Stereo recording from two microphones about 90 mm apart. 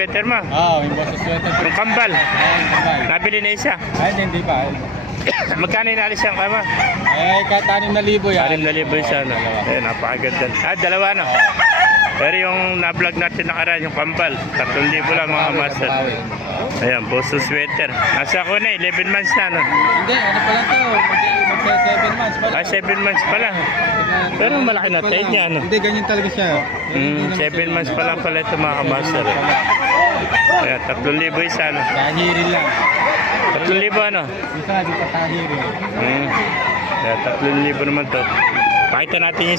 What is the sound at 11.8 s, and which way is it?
Speech, 30° right (ahead or behind).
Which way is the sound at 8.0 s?
90° right.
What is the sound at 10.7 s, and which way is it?
Speech, 35° right (ahead or behind).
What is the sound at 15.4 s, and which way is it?
Speech, 40° right (ahead or behind).